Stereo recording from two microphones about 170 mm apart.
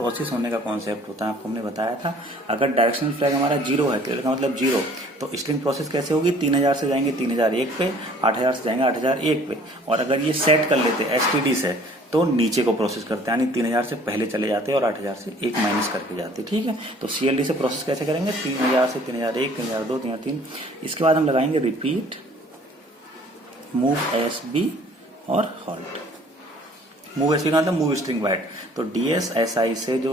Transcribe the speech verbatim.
Process होने का concept होता है, आपको हमने बताया था। अगर डायरेक्शनल फ्लैग हमारा जीरो है, क्लियर का मतलब जीरो, तो स्ट्रिंग प्रोसेस कैसे होगी, तीन हजार से जाएंगे तीन हजार एक पे, आठ हजार से जाएंगे आठ हजार एक पे। और अगर ये सेट कर लेते एसटीडी से तो नीचे को प्रोसेस करते हैं, यानी तीन हजार से पहले चले जाते हैं और आठ हजार से एक माइनस करके जाते हैं, ठीक है। तो सीएलडी से प्रोसेस कैसे करेंगे, तीन हजार से तीन हजार एक, तीन हजार दो, तीन हजार तीन, इसके बाद हम लगाएंगे रिपीट, मूव एस बी और हॉल्ट। मूव एस बी का मतलब मूव स्ट्रिंग बाइट, तो डीएस एसआई से जो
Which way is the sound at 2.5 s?
30° right (ahead or behind).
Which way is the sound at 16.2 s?
30° right (ahead or behind).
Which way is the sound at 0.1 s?
10° right (ahead or behind).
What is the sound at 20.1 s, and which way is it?
Speech, 30° right (ahead or behind).